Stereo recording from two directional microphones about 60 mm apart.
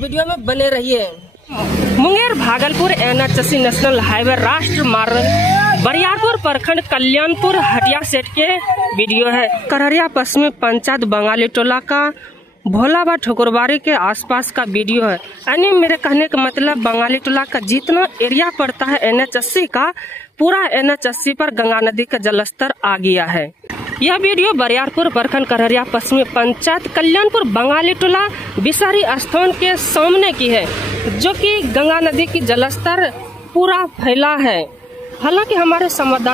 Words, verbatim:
Video में बने रहिए। मुंगेर भागलपुर एन एच अस्सी नेशनल हाईवे राष्ट्र मार्ग बरियारपुर प्रखंड कल्याणपुर हटिया सेट के वीडियो है। करहरिया पश्चिमी पंचायत बंगाली टोला का भोलाबा ठकुरबाड़ी के आसपास का वीडियो है। यानी मेरे कहने का मतलब बंगाली टोला का जितना एरिया पड़ता है एन एच अस्सी का, पूरा एन एच अस्सी पर गंगा नदी का जलस्तर आ गया है। यह वीडियो बरियारपुर प्रखंड करहरिया पश्चिमी पंचायत कल्याणपुर बंगाली टोला बिसारी स्थान के सामने की है, जो कि गंगा नदी की जलस्तर पूरा फैला है। हालांकि हमारे संवाददाता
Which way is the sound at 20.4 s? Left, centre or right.
Left.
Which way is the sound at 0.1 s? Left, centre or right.
Left.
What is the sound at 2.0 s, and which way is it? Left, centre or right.
Speech, left.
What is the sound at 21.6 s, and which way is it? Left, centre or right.
Speech, left.